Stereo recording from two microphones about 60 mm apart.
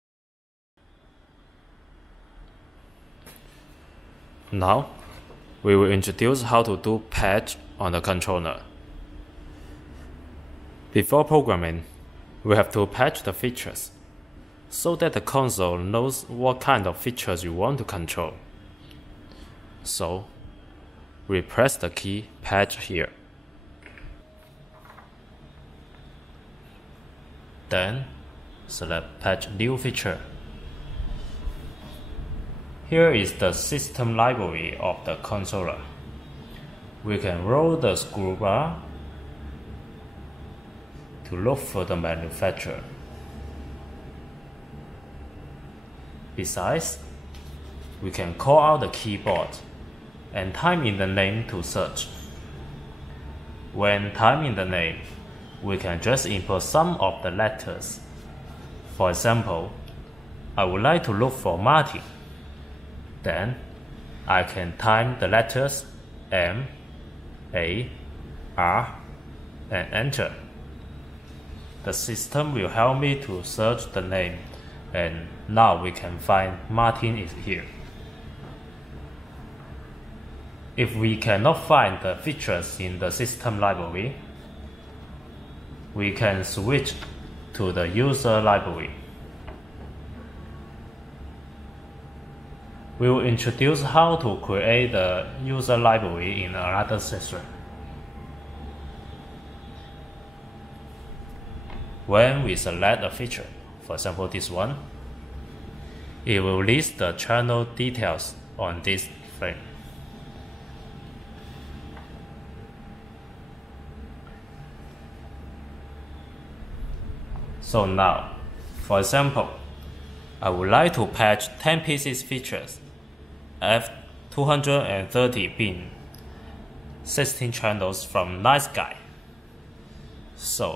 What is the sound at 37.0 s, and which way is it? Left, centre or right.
Speech, centre.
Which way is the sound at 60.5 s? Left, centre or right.
Centre.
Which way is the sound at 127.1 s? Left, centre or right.
Centre.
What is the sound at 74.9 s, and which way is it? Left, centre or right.
A man's voice, left.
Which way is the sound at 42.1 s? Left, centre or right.
Centre.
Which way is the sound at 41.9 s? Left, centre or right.
Centre.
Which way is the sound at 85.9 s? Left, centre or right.
Left.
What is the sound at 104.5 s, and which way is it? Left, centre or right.
Speech, centre.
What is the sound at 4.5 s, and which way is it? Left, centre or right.
Speech, centre.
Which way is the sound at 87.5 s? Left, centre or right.
Left.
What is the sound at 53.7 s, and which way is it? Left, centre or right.
A man's voice, centre.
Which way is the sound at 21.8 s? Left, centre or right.
Centre.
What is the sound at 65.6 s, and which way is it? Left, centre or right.
Speech, left.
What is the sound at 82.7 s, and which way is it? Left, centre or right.
A man's voice, centre.